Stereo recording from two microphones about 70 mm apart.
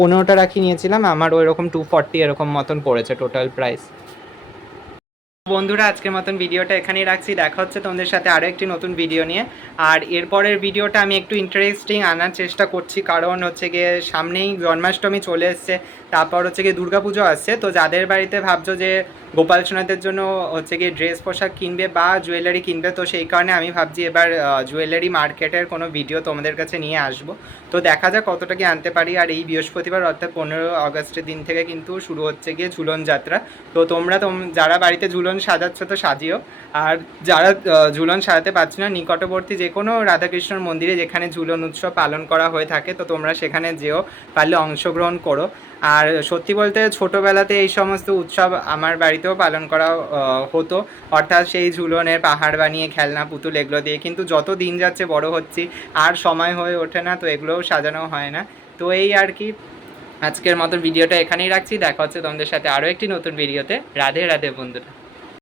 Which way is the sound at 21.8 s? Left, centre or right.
Left.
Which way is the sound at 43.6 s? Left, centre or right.
Left.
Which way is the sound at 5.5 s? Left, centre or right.
Left.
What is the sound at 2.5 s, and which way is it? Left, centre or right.
Speech, centre.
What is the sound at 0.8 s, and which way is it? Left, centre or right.
Speech, left.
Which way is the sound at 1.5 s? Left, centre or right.
Centre.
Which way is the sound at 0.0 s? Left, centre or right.
Left.